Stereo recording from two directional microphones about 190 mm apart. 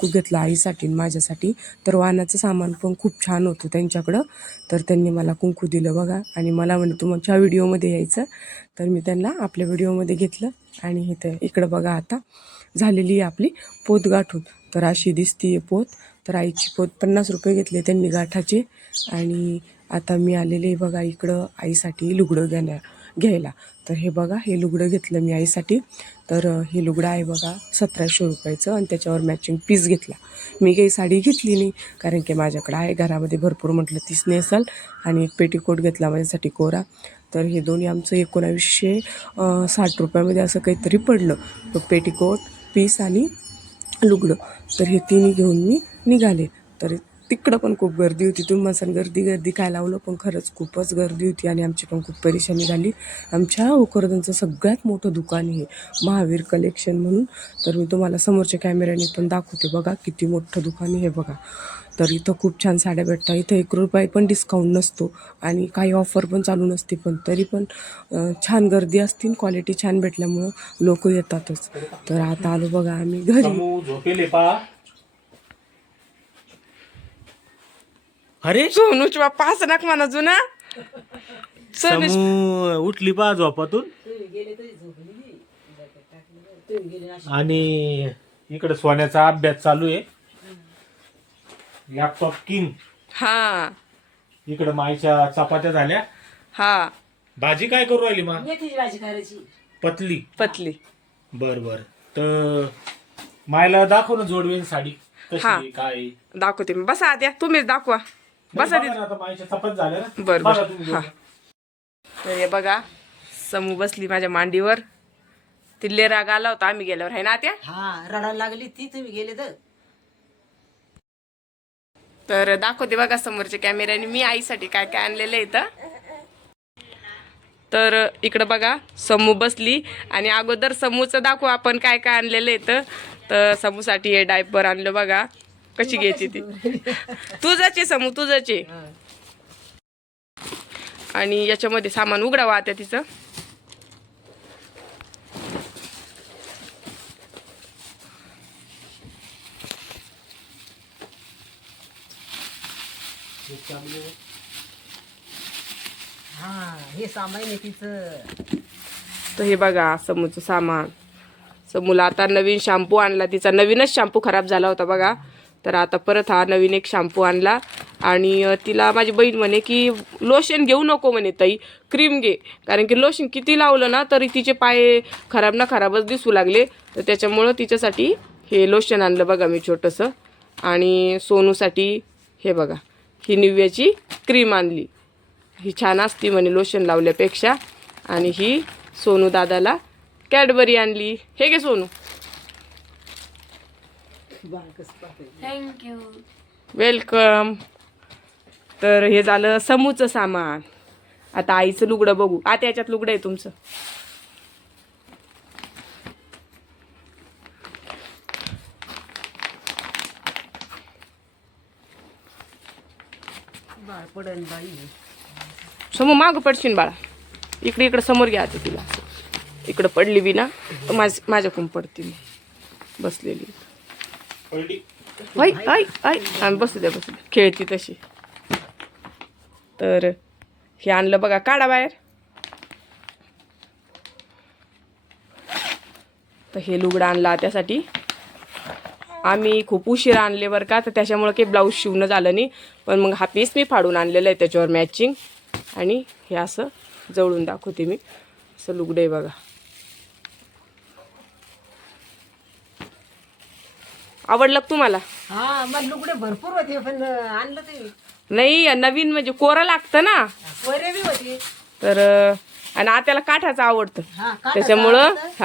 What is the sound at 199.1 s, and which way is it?
A woman's voice, 5° left (ahead or behind).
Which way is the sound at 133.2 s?
Centre (ahead or behind).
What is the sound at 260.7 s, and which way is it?
Speech, 10° right (ahead or behind).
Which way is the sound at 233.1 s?
20° right (ahead or behind).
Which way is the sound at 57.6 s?
10° right (ahead or behind).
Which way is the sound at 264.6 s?
Centre (ahead or behind).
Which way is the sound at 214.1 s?
5° right (ahead or behind).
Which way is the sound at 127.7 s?
5° right (ahead or behind).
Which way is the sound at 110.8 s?
5° left (ahead or behind).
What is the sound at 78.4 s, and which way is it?
Speech, 10° right (ahead or behind).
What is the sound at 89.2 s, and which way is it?
Speech, 10° right (ahead or behind).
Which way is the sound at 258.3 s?
Centre (ahead or behind).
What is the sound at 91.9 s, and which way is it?
A man's voice, 45° right (ahead or behind).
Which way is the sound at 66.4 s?
5° right (ahead or behind).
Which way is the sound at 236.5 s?
Centre (ahead or behind).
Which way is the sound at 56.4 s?
20° right (ahead or behind).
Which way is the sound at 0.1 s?
20° right (ahead or behind).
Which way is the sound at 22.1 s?
10° right (ahead or behind).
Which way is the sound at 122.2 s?
5° left (ahead or behind).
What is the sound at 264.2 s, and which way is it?
Speech, 25° right (ahead or behind).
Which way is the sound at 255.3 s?
25° right (ahead or behind).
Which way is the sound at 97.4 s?
45° right (ahead or behind).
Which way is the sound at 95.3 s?
75° right (ahead or behind).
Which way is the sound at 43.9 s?
15° right (ahead or behind).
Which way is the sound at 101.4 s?
65° right (ahead or behind).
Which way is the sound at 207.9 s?
15° left (ahead or behind).